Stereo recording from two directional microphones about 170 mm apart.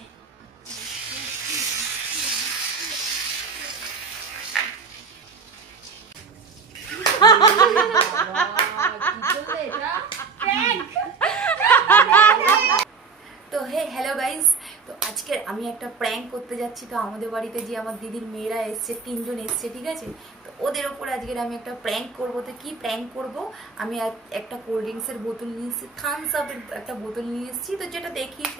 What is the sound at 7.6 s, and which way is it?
Snicker, centre (ahead or behind).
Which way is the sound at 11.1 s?
5° left (ahead or behind).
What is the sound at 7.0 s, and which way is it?
Laughter, 25° left (ahead or behind).